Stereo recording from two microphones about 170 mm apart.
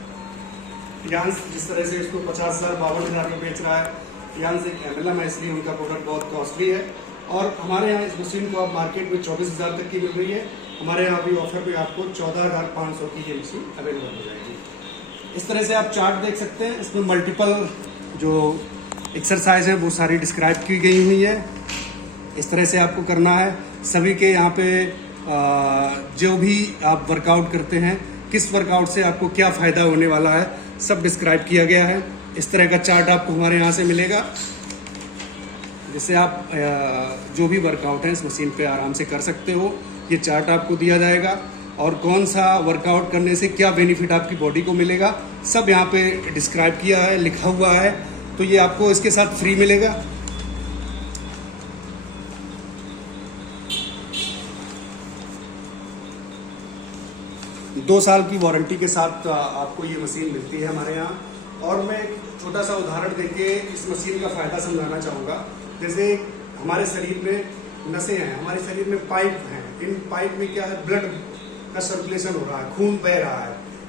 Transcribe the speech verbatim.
Yarns जिस तरह से इसको पचास हजार बावन हजार में बेच रहा है, यांस एक एम एल एम है इसलिए उनका प्रोडक्ट बहुत कॉस्टली है। और हमारे यहाँ इस मशीन को अब मार्केट में चौबीस हजार तक की मिल रही है, हमारे यहाँ अभी ऑफर पे आपको चौदह हजार पाँच सौ की ये मशीन अवेलेबल हो जाएगी। इस तरह से आप चार्ट देख सकते हैं, इसमें मल्टीपल जो एक्सरसाइज है वो सारी डिस्क्राइब की गई हुई है। इस तरह से आपको करना है। सभी के यहाँ पे जो भी आप वर्कआउट करते हैं, किस वर्कआउट से आपको क्या फ़ायदा होने वाला है, सब डिस्क्राइब किया गया है। इस तरह का चार्ट आपको हमारे यहाँ से मिलेगा, जिससे आप जो भी वर्कआउट है इस मशीन पे आराम से कर सकते हो। ये चार्ट आपको दिया जाएगा और कौन सा वर्कआउट करने से क्या बेनिफिट आपकी बॉडी को मिलेगा, सब यहाँ पे डिस्क्राइब किया है, लिखा हुआ है। तो ये आपको इसके साथ फ्री मिलेगा। दो साल की वारंटी के साथ आपको ये मशीन मिलती है हमारे यहाँ। और मैं एक छोटा सा उदाहरण देके इस मशीन का फायदा समझाना चाहूँगा। जैसे हमारे शरीर में नसें हैं, हमारे शरीर में पाइप हैं, इन पाइप में क्या है, ब्लड का सर्कुलेशन हो रहा है, खून बह रहा है।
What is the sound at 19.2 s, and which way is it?
A man's voice, 55° right (ahead or behind).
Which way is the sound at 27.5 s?
50° right (ahead or behind).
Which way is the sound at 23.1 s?
50° right (ahead or behind).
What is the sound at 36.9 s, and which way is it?
Speech, 50° right (ahead or behind).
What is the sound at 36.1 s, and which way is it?
A man's voice, 50° right (ahead or behind).